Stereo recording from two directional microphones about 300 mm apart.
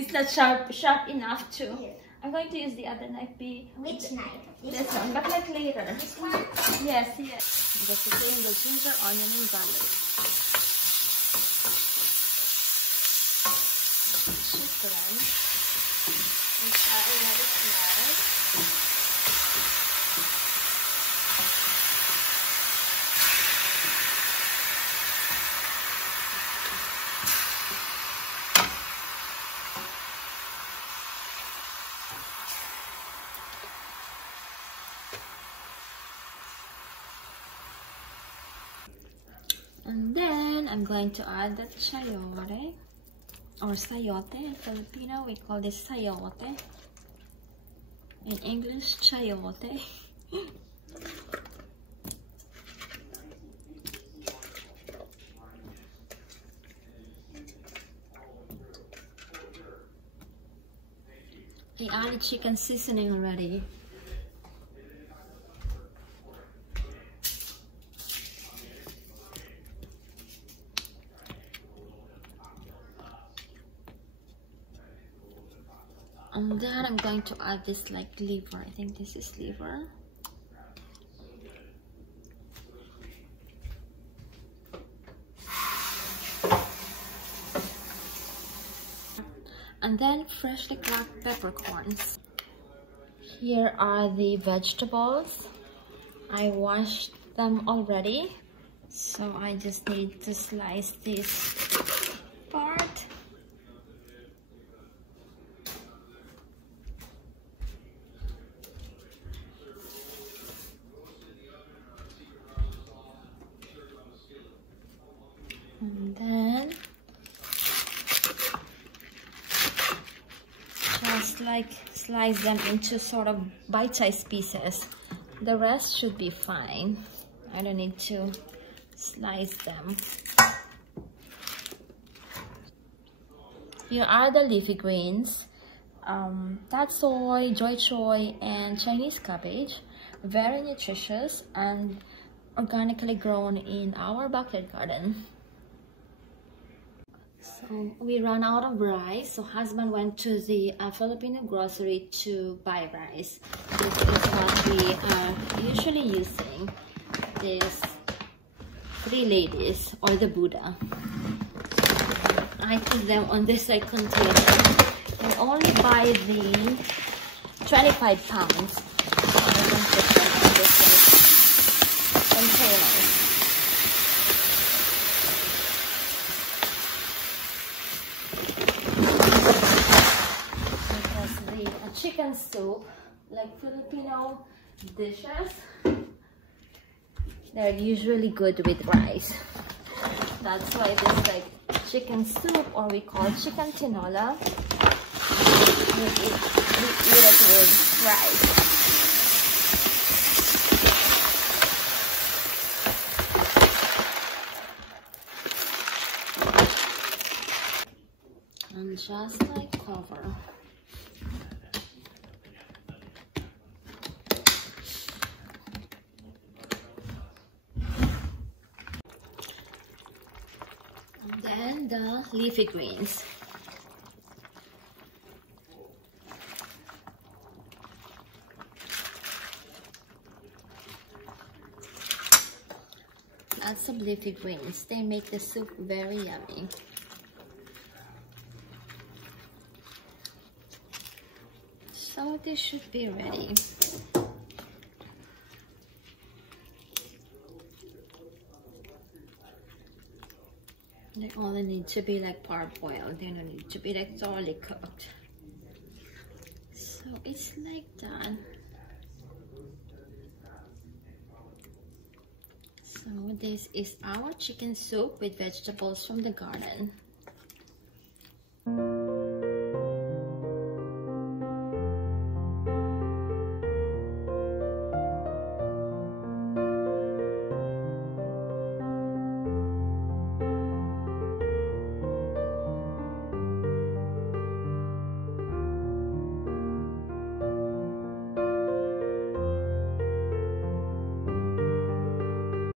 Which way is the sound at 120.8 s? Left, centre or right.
Centre.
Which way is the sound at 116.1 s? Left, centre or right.
Right.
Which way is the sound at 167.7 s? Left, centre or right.
Centre.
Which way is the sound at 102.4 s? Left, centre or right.
Right.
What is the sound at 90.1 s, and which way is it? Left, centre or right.
Shuffling cards, centre.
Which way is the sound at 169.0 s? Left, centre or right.
Centre.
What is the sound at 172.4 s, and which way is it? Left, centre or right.
Hiss, centre.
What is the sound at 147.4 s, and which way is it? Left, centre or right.
A woman's voice, centre.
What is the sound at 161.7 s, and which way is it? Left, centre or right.
Typewriter, centre.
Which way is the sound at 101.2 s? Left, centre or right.
Centre.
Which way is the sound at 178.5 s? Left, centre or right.
Right.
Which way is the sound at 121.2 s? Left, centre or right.
Right.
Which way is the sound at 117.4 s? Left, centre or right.
Centre.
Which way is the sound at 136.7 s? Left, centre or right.
Centre.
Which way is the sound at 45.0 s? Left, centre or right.
Centre.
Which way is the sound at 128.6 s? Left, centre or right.
Right.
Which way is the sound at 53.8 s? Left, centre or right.
Centre.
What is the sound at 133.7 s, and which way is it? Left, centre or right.
A woman's voice, right.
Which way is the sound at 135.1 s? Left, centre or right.
Centre.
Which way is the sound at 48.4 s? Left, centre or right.
Centre.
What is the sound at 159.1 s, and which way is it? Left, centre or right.
Speech, right.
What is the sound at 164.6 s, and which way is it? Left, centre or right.
Speech, centre.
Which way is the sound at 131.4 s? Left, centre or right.
Centre.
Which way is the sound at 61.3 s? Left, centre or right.
Centre.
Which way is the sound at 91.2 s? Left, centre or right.
Centre.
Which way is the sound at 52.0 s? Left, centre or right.
Centre.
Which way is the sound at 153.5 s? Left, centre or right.
Centre.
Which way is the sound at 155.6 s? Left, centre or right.
Centre.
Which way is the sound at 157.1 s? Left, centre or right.
Centre.